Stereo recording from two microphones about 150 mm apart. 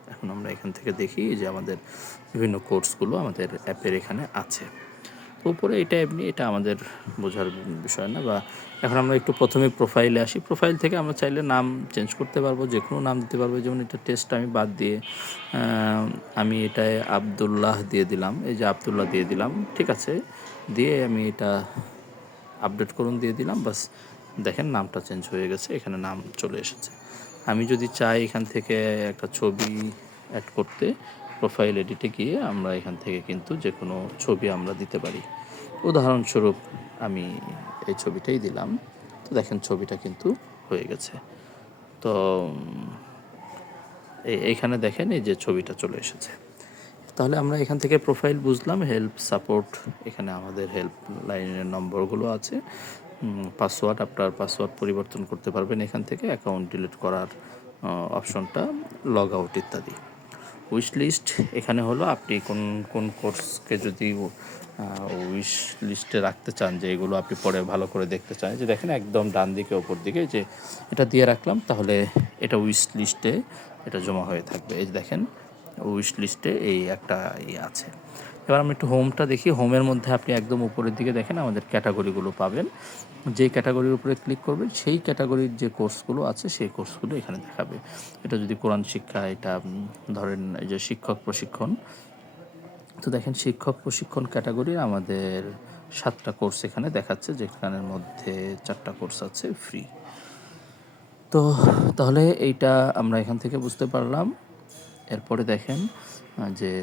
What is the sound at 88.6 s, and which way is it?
Speech, 10° right (ahead or behind).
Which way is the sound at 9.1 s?
30° left (ahead or behind).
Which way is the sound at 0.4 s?
20° left (ahead or behind).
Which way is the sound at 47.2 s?
40° left (ahead or behind).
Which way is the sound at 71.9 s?
25° left (ahead or behind).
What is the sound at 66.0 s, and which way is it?
Speech, 5° left (ahead or behind).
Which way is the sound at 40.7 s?
5° left (ahead or behind).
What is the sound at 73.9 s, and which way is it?
Speech, 15° left (ahead or behind).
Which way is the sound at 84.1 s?
15° left (ahead or behind).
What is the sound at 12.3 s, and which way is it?
Speech, 25° left (ahead or behind).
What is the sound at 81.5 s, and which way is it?
Speech, 10° left (ahead or behind).